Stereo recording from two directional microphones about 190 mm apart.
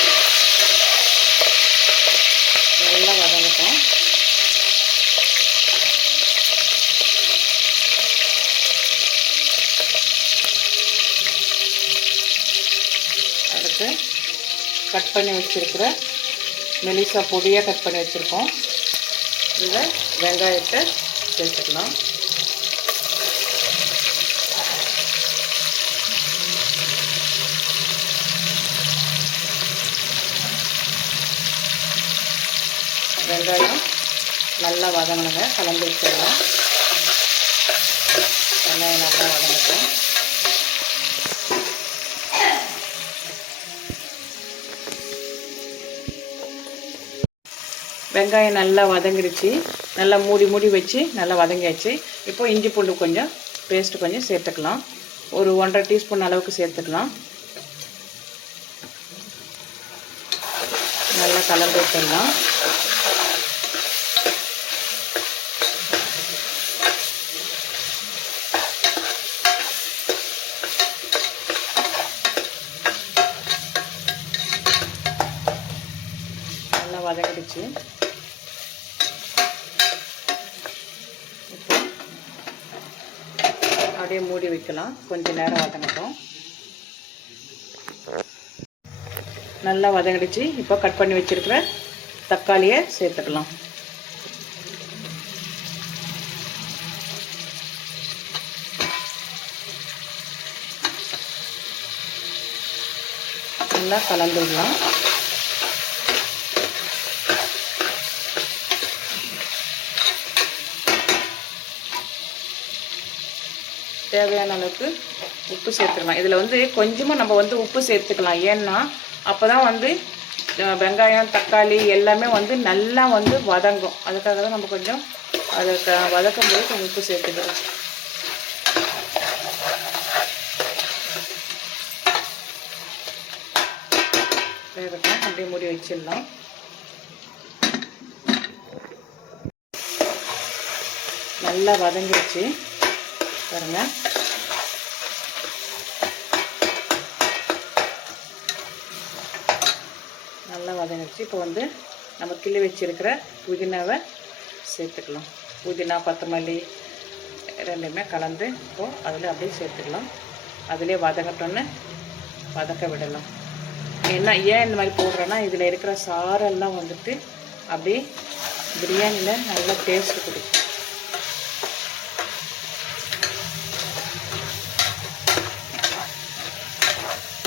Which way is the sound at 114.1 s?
20° left (ahead or behind).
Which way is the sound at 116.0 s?
15° left (ahead or behind).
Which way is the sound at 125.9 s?
20° left (ahead or behind).